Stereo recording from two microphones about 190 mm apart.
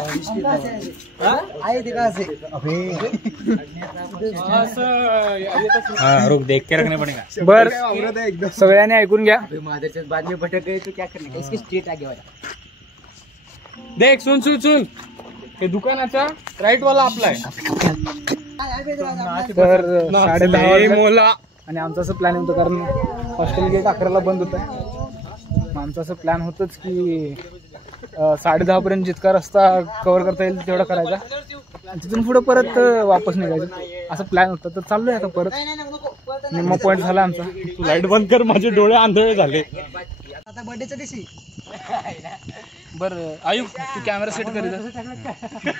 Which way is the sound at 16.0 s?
Centre (ahead or behind).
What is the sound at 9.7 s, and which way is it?
Speech, 60° right (ahead or behind).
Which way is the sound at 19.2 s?
15° right (ahead or behind).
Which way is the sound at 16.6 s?
20° right (ahead or behind).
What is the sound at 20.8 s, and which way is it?
Speech, 65° right (ahead or behind).